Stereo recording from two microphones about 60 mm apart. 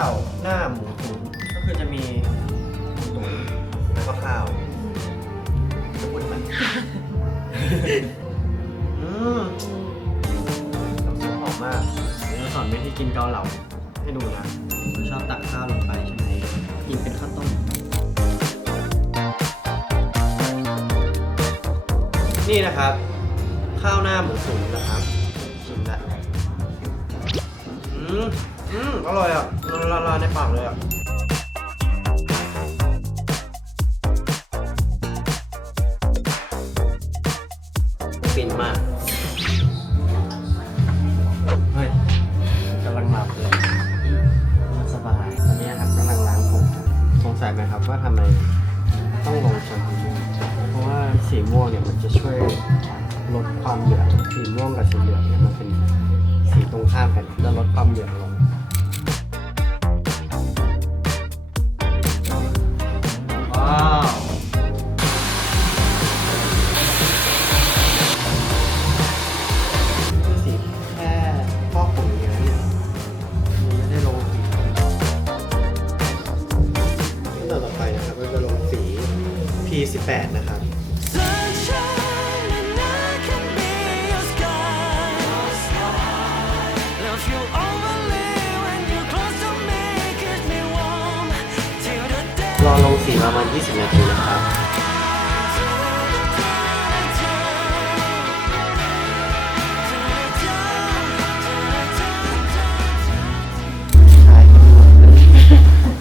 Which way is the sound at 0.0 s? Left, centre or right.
Centre.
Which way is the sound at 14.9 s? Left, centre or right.
Centre.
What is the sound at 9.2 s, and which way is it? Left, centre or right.
Music, centre.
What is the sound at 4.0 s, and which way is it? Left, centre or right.
Music, centre.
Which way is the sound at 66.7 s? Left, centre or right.
Right.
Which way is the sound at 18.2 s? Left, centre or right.
Centre.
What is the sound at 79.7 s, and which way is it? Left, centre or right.
Music, centre.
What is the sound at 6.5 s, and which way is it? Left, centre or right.
Music, centre.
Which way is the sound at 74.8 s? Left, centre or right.
Centre.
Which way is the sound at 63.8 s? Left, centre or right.
Centre.